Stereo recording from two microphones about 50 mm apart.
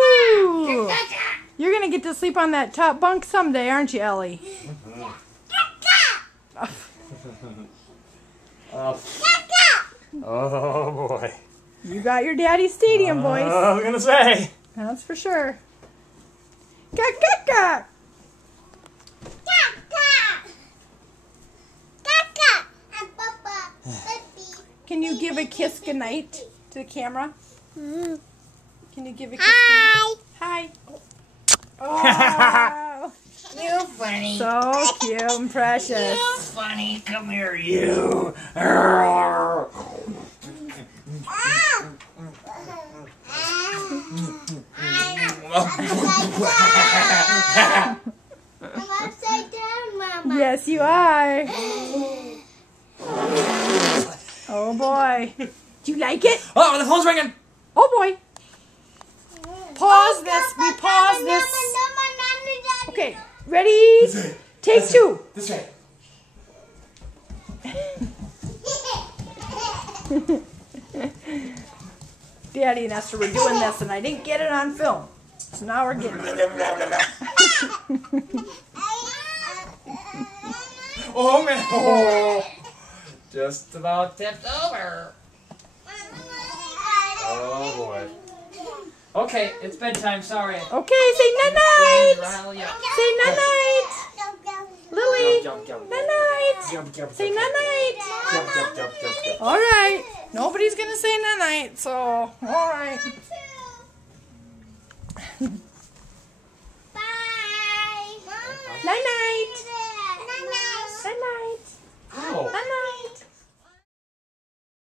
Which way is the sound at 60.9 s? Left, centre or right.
Centre.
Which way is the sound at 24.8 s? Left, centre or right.
Centre.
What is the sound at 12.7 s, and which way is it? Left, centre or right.
A woman's voice, left.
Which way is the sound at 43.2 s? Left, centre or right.
Left.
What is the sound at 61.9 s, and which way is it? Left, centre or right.
Child singing, left.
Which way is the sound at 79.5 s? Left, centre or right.
Centre.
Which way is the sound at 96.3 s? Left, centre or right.
Centre.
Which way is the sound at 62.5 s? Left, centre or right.
Centre.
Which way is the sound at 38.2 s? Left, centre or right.
Centre.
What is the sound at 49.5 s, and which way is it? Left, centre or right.
Child singing, left.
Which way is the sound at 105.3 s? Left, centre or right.
Centre.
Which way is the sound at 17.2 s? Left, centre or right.
Left.